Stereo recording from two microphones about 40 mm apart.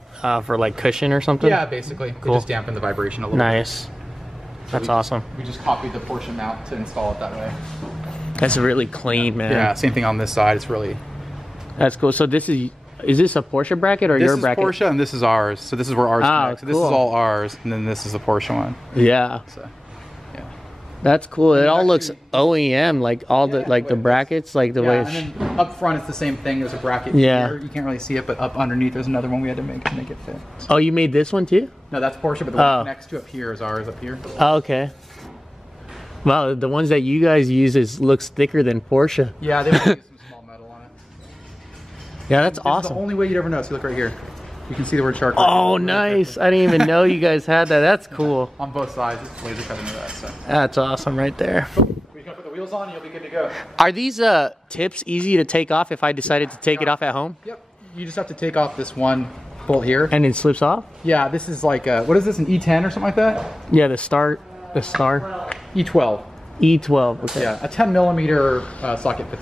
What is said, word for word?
uh, for like cushion or something? Yeah, basically. Cool. They just dampen the vibration a little nice. bit. Nice. That's so we, awesome. We just copied the Porsche mount to install it that way. That's really clean, man. Yeah, same thing on this side. It's really... That's cool. So this is... Is this a Porsche bracket or this your bracket? This is Porsche and this is ours. So this is where ours ah, connects. So cool. This is all ours, and then this is the Porsche one. Yeah. So, yeah. That's cool. It all actually, looks O E M, like all yeah, the like the, the brackets, like the yeah, way. It's... And then up front, it's the same thing. There's a bracket yeah. here. You can't really see it, but up underneath, there's another one we had to make to make it fit. So. Oh, you made this one too? No, that's Porsche, but the oh. one next to up here is ours up here. Oh, okay. Wow, the ones that you guys use is looks thicker than Porsche. Yeah, they would use some small metal on it. Yeah, that's awesome. The only way you'd ever know. So look right here. You can see the word shark. Right oh, nice. I didn't even know you guys had that. That's cool. On both sides. It's laser cut into that. So. That's awesome right there. We're gonna put the wheels on, you'll be good to go. Are these uh, tips easy to take off if I decided to take yeah. it off at home? Yep. You just have to take off this one bolt here. And it slips off? Yeah, this is like, a, what is this, an E ten or something like that? Yeah, the start, the star. E twelve. E twelve, okay. Yeah, a ten millimeter uh, socket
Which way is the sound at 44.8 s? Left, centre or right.
Left.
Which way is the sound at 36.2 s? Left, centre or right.
Centre.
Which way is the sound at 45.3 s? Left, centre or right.
Centre.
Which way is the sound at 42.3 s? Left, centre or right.
Left.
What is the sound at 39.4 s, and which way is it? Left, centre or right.
Speech, left.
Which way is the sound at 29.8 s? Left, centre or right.
Centre.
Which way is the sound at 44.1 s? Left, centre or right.
Centre.